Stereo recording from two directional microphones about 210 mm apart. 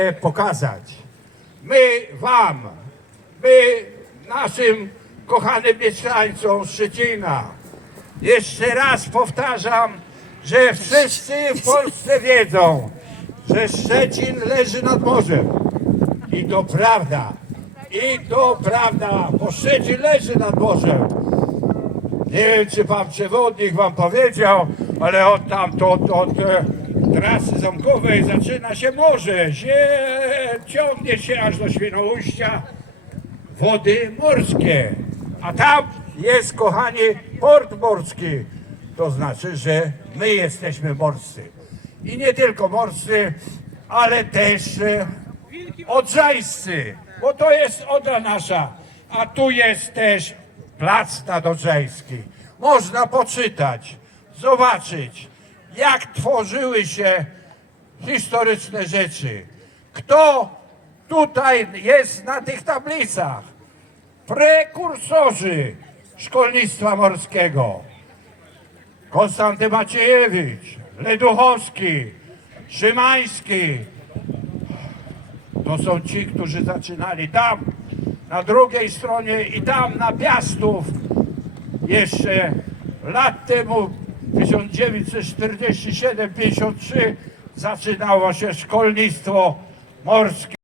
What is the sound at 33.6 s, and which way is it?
A man's voice, 55° left (ahead or behind).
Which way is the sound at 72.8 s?
20° right (ahead or behind).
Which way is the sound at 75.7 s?
20° right (ahead or behind).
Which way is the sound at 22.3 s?
20° right (ahead or behind).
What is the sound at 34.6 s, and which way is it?
Speech, 30° left (ahead or behind).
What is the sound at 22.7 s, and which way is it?
A man's voice, 20° right (ahead or behind).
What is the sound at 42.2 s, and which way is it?
A man's voice, 15° right (ahead or behind).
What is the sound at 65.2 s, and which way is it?
A man's voice, 25° right (ahead or behind).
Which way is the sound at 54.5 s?
5° left (ahead or behind).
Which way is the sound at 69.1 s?
20° right (ahead or behind).